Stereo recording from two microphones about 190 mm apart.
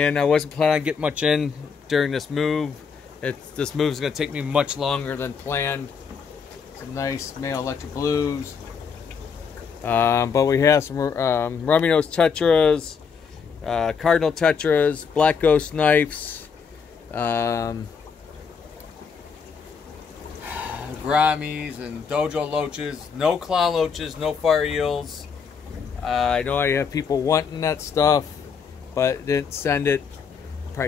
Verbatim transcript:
And I wasn't planning on getting much in during this move. It's, this move is going to take me much longer than planned. Some nice male electric blues. Um, but we have some um, rummy nose tetras, uh, cardinal tetras, black ghost knifes, um, Grammies and dojo loaches. No clown loaches, no fire eels. Uh, I know I have people wanting that stuff, but didn't send it.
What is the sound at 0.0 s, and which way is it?
Speech, 5° left (ahead or behind).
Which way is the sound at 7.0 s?
15° left (ahead or behind).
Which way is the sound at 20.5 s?
5° right (ahead or behind).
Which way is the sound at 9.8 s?
10° left (ahead or behind).